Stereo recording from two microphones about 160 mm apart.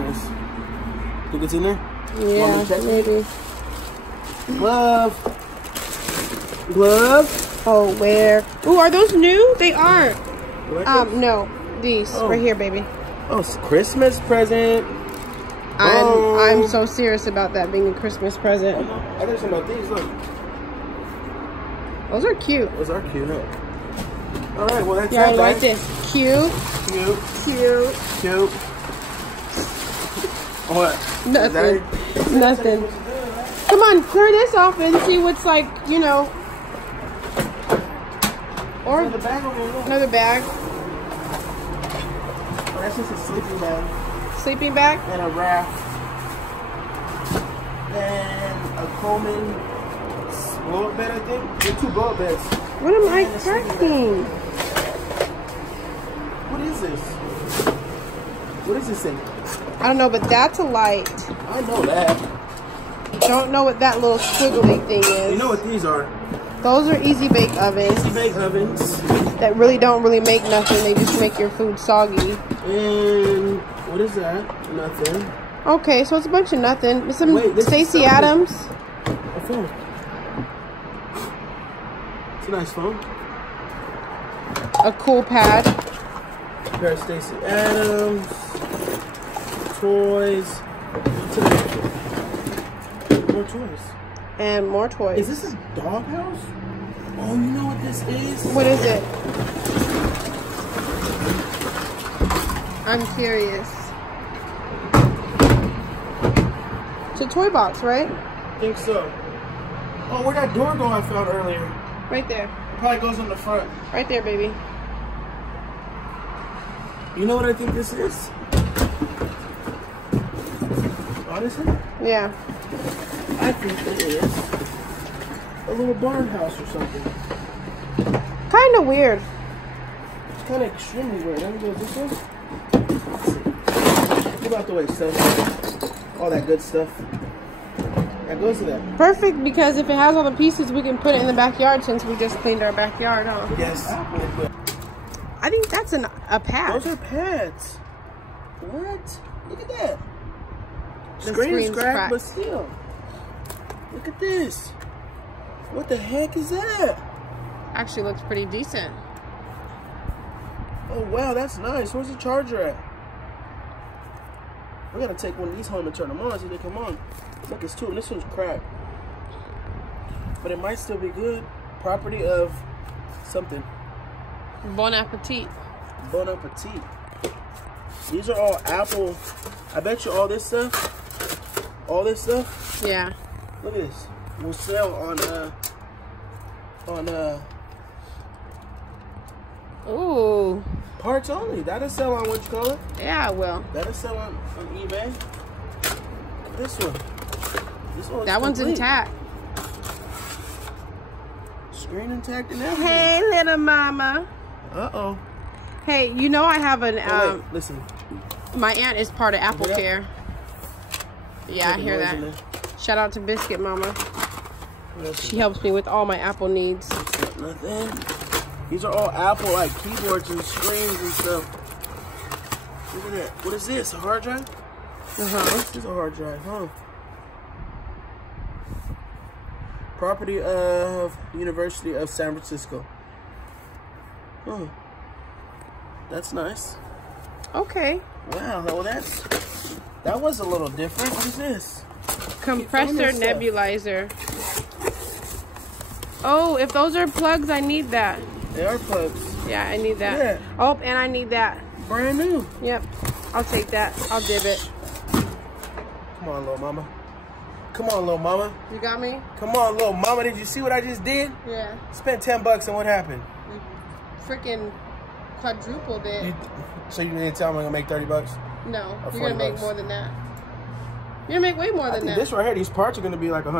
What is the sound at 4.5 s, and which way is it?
Speech, 15° right (ahead or behind).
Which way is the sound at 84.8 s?
25° right (ahead or behind).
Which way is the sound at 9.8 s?
35° right (ahead or behind).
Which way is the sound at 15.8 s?
25° right (ahead or behind).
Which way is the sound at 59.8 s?
20° right (ahead or behind).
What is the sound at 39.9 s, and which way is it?
Speech, 25° right (ahead or behind).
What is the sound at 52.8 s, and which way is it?
Speech, 15° right (ahead or behind).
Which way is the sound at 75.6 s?
20° right (ahead or behind).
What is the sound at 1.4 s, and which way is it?
Speech, 25° right (ahead or behind).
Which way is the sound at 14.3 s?
5° right (ahead or behind).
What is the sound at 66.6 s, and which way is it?
Speech, 20° right (ahead or behind).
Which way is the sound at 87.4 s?
Centre (ahead or behind).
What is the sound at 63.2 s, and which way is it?
Speech, 20° right (ahead or behind).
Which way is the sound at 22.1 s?
25° right (ahead or behind).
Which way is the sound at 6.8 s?
5° left (ahead or behind).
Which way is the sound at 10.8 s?
20° right (ahead or behind).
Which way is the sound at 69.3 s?
20° right (ahead or behind).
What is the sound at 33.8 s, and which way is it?
Speech, 25° right (ahead or behind).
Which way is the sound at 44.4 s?
20° right (ahead or behind).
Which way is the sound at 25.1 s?
35° right (ahead or behind).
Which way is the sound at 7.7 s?
15° right (ahead or behind).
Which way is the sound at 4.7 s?
35° right (ahead or behind).